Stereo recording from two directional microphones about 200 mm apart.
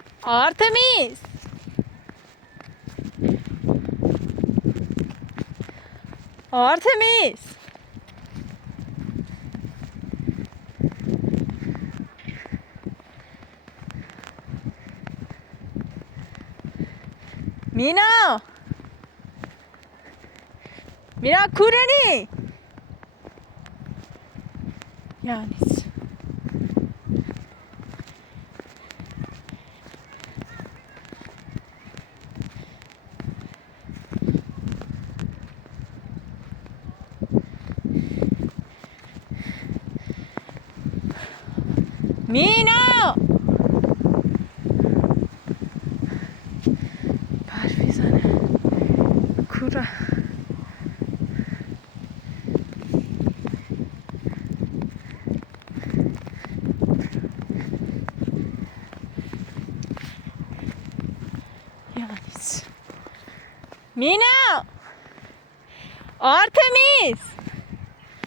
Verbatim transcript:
Artemis. Artemis. Mina. Mina Kureni. Yanis. Mina. Parvizane. Kura. Yanis. Mina. Artemis.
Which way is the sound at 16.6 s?
Centre (ahead or behind).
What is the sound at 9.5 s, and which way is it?
Run, 5° left (ahead or behind).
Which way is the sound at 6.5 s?
20° left (ahead or behind).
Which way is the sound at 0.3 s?
20° left (ahead or behind).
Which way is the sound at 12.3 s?
80° left.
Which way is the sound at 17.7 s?
15° left (ahead or behind).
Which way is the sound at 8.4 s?
Centre (ahead or behind).